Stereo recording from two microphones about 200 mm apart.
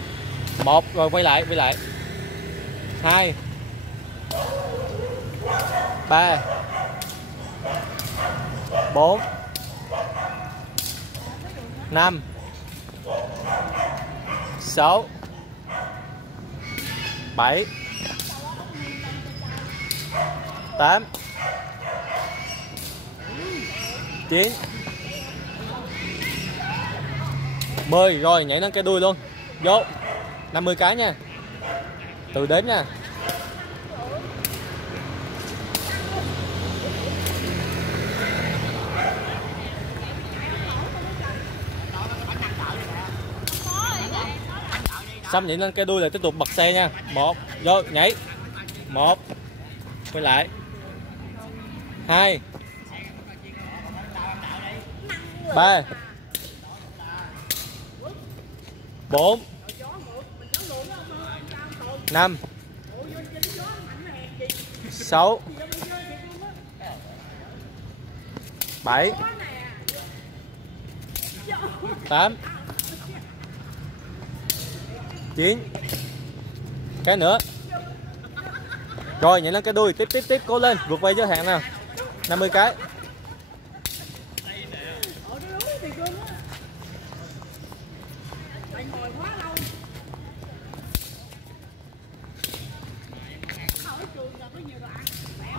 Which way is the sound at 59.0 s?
30° left (ahead or behind).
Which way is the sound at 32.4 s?
20° left (ahead or behind).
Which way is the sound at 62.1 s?
15° left (ahead or behind).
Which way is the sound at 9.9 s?
30° right (ahead or behind).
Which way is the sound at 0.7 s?
20° left (ahead or behind).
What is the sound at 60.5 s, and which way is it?
Whip, 55° left (ahead or behind).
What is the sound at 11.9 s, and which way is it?
Speech, 15° left (ahead or behind).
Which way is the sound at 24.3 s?
15° left (ahead or behind).